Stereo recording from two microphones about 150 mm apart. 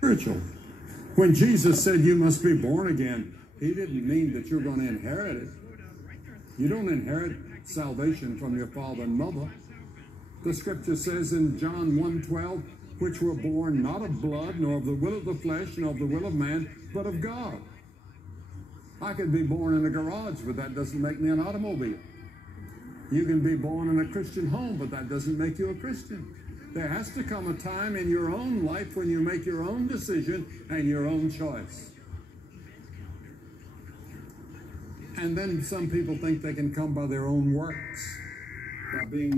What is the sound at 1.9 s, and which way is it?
A man's voice, 40° right (ahead or behind).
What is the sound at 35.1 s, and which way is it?
A man's voice, 35° right (ahead or behind).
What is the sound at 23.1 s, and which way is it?
A man's voice, 30° right (ahead or behind).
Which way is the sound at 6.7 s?
35° right (ahead or behind).